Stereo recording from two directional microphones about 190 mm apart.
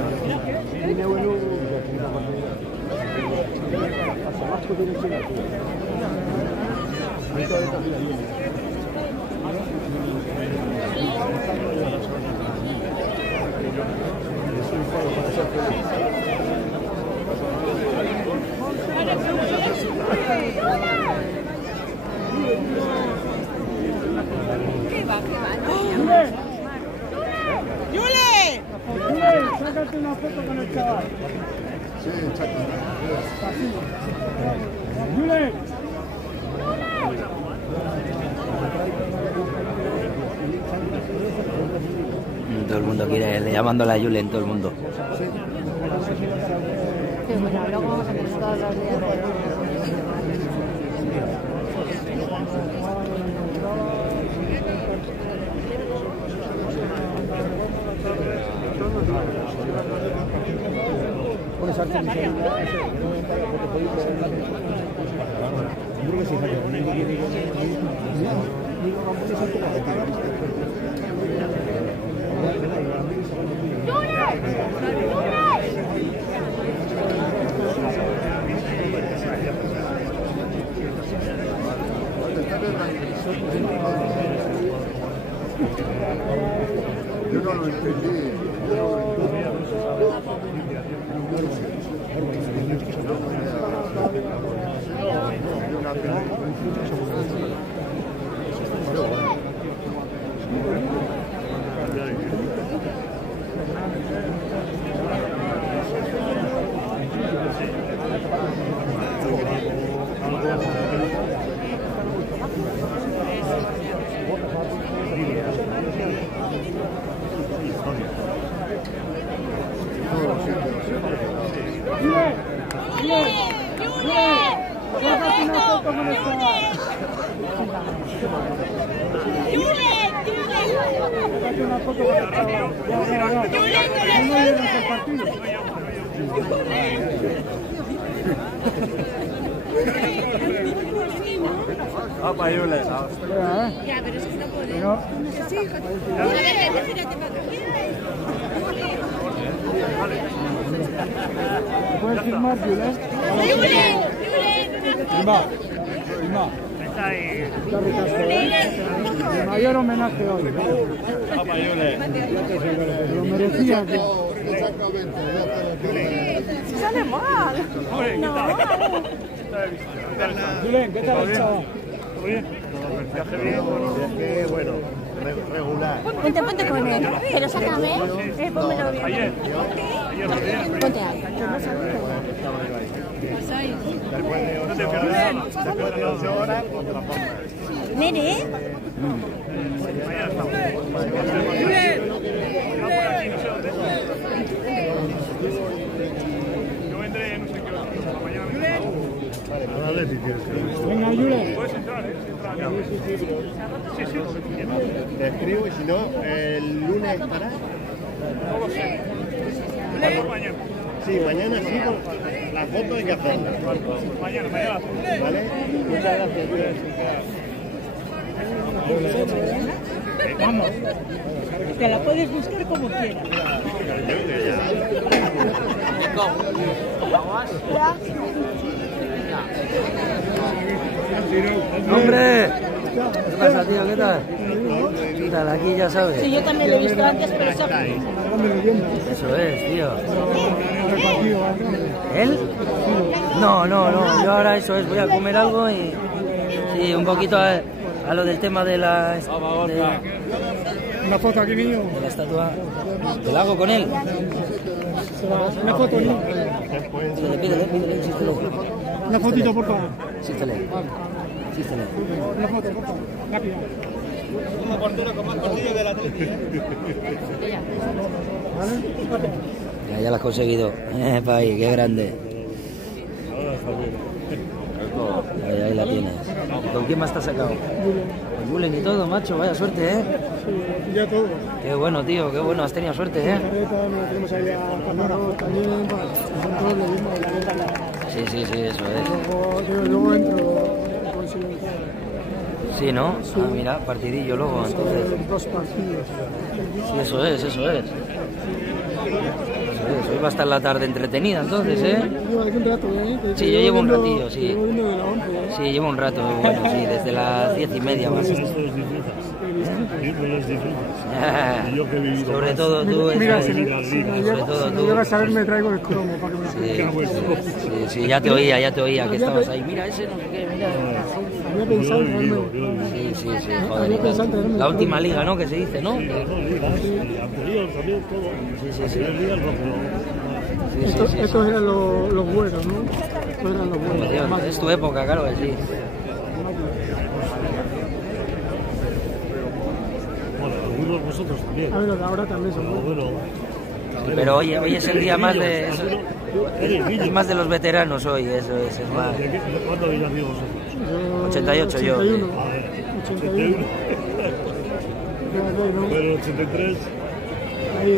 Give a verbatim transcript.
Sácate una foto con el chaval. Sí, exacto. ¡Yule! Todo el mundo quiere, le llamándola a Yule en todo el mundo. Sí. Sí, bueno, luego vamos a tener todos los días. Pones arte en serio, yo no lo entendí. Ah, para Yule. Ya, pero eso no puede. No. Sí, a ver, vete, gírate para acá. ¿Puedes firmar, Yule? Yule, Yule. Firma, firma. Está ahí. El mayor homenaje hoy. Ah, para Yule. Lo merecía. Exactamente. Sale mal. No. Julen, ¿qué tal el chaval? ¿Todo bien? Viaje bien, viaje bueno, regular. Ponte, ponte con él, pero sácame, eh, pónmelo bien. Ayer, ayer, ponte ahí. Después de ocho horas, después de ocho horas, contra la forma. Nere. Yo vendré, no sé qué hora, por la mañana. Venga, Julen. Puedes entrar, ¿eh? Sí, sí, sí. Te escribo y si no, el lunes estará. No lo sé. Por mañana. Sí, mañana sí, con la foto hay que hacerla. Mañana, mañana. ¿Vale? Muchas gracias, Julen. Vamos. Te la puedes buscar como quieras. ¡Hombre! ¿Qué pasa, tío? ¿Qué tal? ¿Qué tal? Aquí ya sabes. Sí, yo también lo he visto antes, pero eso... Eso es, tío. ¿Él? No, no, no. Yo ahora eso es, voy a comer algo y... Sí, un poquito a, a lo del tema de la... De, una foto aquí, niño. De la estatua. ¿Te la hago con él? Una foto, niño. Pídele, pídele, pídele, insístele. Una fotito, por favor. Insístele. Insístele. Una foto, por favor. Rápido. Una portura con más cortillas de la tele. Ya, ya la has conseguido. Eh, país, qué grande. Ahí, ahí la tienes. ¿Con quién más te has sacado? Con Julen y todo, macho. Vaya suerte, ¿eh? Sí, ya todo. Qué bueno, tío, qué bueno. Has tenido suerte, ¿eh? Sí, sí, sí, eso es. Luego entro. Sí, ¿no? Sí. Ah, mira, partidillo luego, entonces. Dos partidos. Sí, eso es, eso es. Eso es. Hoy va a estar la tarde entretenida, entonces, ¿eh? Sí, yo llevo un ratillo, sí. Sí, llevo un rato, bueno, sí, desde las diez y media más. Sobre todo tú, mira, si sobre todo tú. Llegas a ver, me traigo el cromo para que me sí, sí, sí, ya te oía, ya te oía que estabas ahí. Mira ese, no sé qué, mira. Había pensado en traerme. Sí, sí, sí, joder. La última liga, ¿no? Que se dice, ¿no? Sí, sí, sí. Sí, estos, sí, sí, estos sí. eran los, los buenos, ¿no? Estos eran los buenos. Dios, es tu época, claro que sí. Bueno, algunos vosotros también. A ver, ahora también son buenos. Bueno, pero hoy, hoy es el día más de... Eso, es más de los veteranos hoy, eso es, es más... ¿Cuánto habéis nacido vosotros? ochenta y ocho yo. ochenta y uno. ochenta y uno. Pero ochenta y tres...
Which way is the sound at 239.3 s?
10° right (ahead or behind).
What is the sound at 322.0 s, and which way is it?
A man's voice, 35° right (ahead or behind).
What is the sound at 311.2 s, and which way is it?
A man's voice, 5° right (ahead or behind).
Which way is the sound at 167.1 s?
15° right (ahead or behind).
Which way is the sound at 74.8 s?
Centre (ahead or behind).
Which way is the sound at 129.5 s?
35° left (ahead or behind).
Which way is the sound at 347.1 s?
15° right (ahead or behind).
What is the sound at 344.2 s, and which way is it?
Speech, 10° right (ahead or behind).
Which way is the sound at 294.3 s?
10° right (ahead or behind).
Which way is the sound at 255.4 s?
40° right (ahead or behind).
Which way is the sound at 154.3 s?
45° left (ahead or behind).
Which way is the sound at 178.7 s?
Centre (ahead or behind).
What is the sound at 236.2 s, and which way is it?
A woman's voice, 25° left (ahead or behind).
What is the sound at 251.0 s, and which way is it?
Speech, 45° right (ahead or behind).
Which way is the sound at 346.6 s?
40° right (ahead or behind).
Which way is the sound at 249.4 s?
35° left (ahead or behind).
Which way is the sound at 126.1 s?
35° left (ahead or behind).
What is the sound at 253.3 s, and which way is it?
Speech, 35° right (ahead or behind).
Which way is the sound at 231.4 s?
45° right (ahead or behind).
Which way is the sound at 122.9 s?
30° left (ahead or behind).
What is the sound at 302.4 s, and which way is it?
Speech, 25° left (ahead or behind).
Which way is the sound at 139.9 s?
55° right (ahead or behind).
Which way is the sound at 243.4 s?
15° right (ahead or behind).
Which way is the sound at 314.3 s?
10° right (ahead or behind).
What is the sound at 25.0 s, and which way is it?
Music, 30° right (ahead or behind).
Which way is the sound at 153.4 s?
45° left (ahead or behind).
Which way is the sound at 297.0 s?
5° right (ahead or behind).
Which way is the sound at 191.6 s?
55° right (ahead or behind).